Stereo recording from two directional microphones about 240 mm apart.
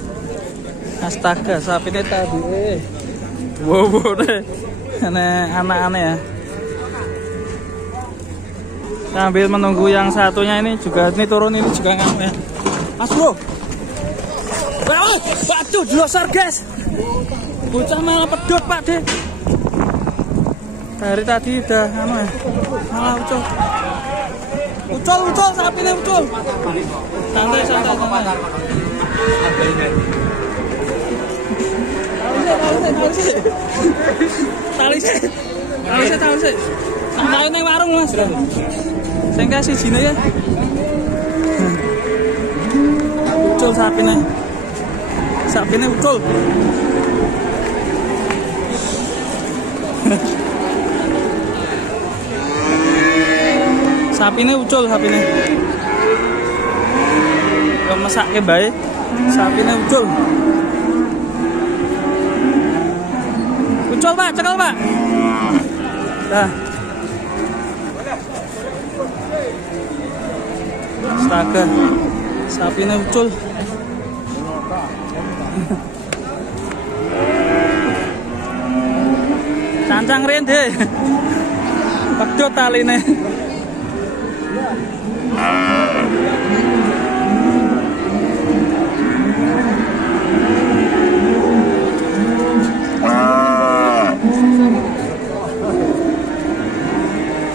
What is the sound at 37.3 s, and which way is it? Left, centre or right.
A man's voice, left.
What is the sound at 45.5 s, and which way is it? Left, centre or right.
Speech, centre.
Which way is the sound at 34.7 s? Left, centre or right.
Left.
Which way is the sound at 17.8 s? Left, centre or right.
Left.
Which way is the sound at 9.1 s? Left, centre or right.
Centre.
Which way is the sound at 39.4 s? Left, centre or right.
Centre.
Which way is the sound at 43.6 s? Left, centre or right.
Centre.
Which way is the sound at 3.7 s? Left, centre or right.
Centre.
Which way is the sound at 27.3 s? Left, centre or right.
Left.